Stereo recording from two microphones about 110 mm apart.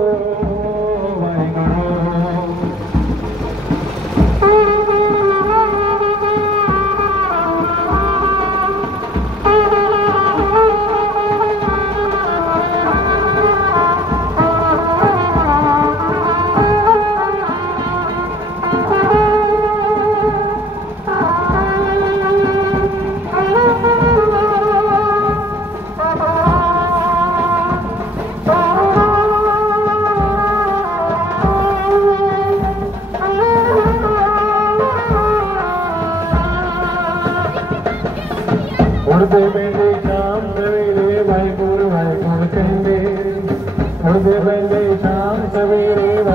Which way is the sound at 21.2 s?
35° right (ahead or behind).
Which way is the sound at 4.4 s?
50° right (ahead or behind).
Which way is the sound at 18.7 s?
35° right (ahead or behind).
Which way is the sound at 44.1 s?
25° right (ahead or behind).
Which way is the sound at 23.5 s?
30° right (ahead or behind).